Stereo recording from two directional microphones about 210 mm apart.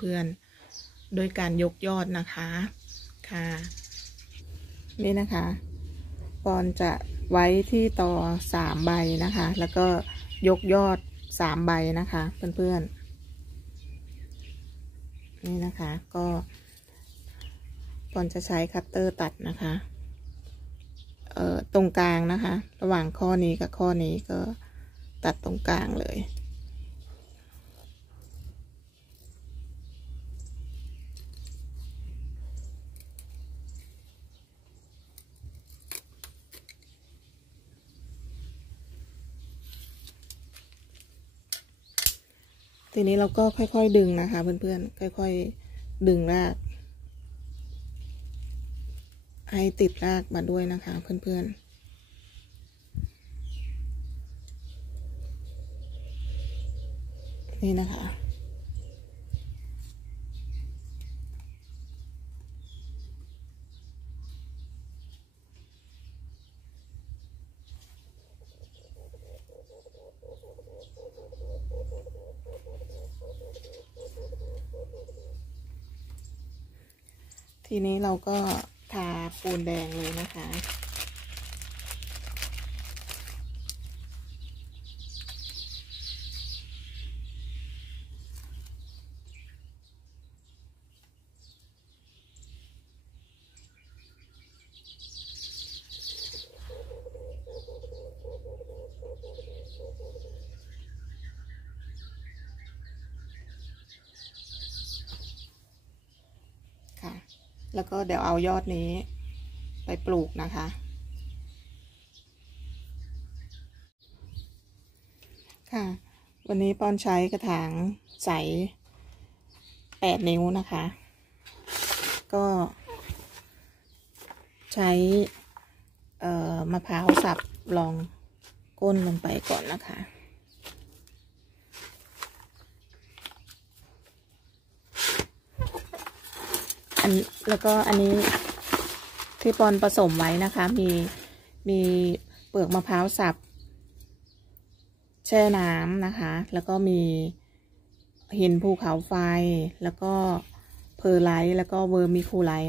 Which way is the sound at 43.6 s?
25° left (ahead or behind).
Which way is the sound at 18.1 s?
15° left (ahead or behind).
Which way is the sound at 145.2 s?
5° right (ahead or behind).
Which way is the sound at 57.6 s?
25° left (ahead or behind).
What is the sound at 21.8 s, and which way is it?
Speech, centre (ahead or behind).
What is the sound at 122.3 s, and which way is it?
Speech, 15° right (ahead or behind).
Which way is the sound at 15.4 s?
10° left (ahead or behind).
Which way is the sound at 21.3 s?
Centre (ahead or behind).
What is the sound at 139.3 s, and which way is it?
Speech, 5° right (ahead or behind).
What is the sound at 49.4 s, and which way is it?
Speech, 45° left (ahead or behind).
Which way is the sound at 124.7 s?
25° right (ahead or behind).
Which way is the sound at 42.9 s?
30° left (ahead or behind).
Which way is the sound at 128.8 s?
25° right (ahead or behind).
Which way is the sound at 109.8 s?
5° right (ahead or behind).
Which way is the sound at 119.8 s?
Centre (ahead or behind).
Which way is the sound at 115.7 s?
Centre (ahead or behind).